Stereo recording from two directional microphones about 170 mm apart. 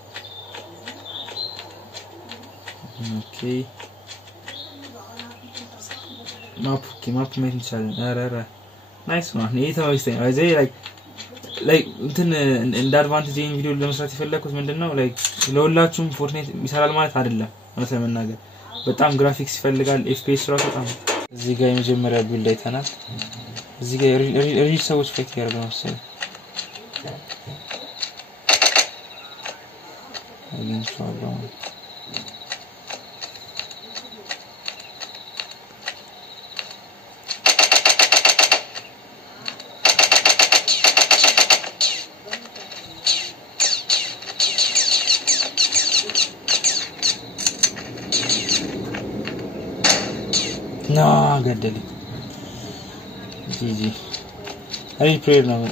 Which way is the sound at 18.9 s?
30° left (ahead or behind).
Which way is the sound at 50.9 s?
35° left (ahead or behind).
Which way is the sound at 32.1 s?
10° left (ahead or behind).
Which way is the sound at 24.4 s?
40° left (ahead or behind).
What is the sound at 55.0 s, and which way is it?
Speech, 35° left (ahead or behind).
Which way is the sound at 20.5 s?
5° left (ahead or behind).